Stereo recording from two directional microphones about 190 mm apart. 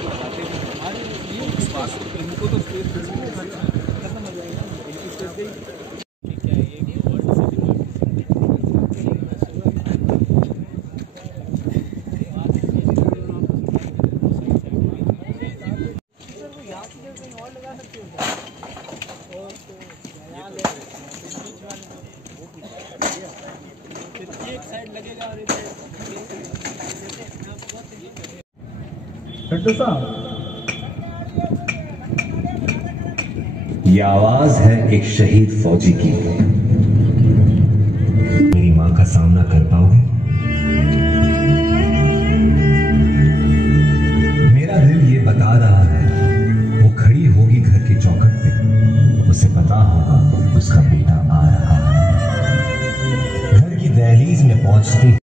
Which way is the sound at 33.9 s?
35° right (ahead or behind).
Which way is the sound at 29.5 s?
5° left (ahead or behind).